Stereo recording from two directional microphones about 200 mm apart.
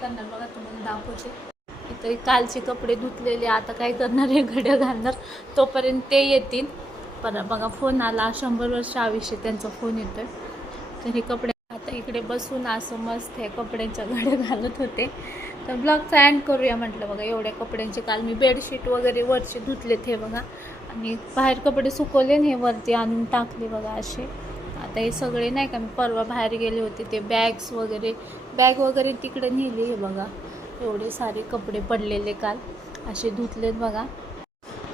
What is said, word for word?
करणार बघा तुम्हाला दाखवते. इथं कालचे कपडे धुतलेले, आता काय करणार आहे घड्या घालणार तोपर्यंत ते येतील. पण बघा फोन आला, शंभर वर्ष आयुष्य त्यांचा फोन येतोय. तर हे कपडे आता इकडे बसून असं मस्त हे कपड्यांच्या घड्या घालत होते. तर ब्लॉगचा एंड करूया म्हटलं. बघा एवढ्या कपड्यांचे काल मी बेडशीट वगैरे वरचे धुतलेत हे बघा, आणि बाहेर कपडे सुकवले हे वरती आणून टाकले बघा असे. आता हे सगळे नाही का मी परवा बाहेर गेले होते ते बॅग्स वगैरे बॅग वगैरे तिकडे नेले. हे बघा एवढे सारे कपडे पडलेले काल असे धुतलेत बघा.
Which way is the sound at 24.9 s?
Centre (ahead or behind).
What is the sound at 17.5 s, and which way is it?
A woman's voice, 10° left (ahead or behind).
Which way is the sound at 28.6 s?
15° right (ahead or behind).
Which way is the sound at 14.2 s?
15° left (ahead or behind).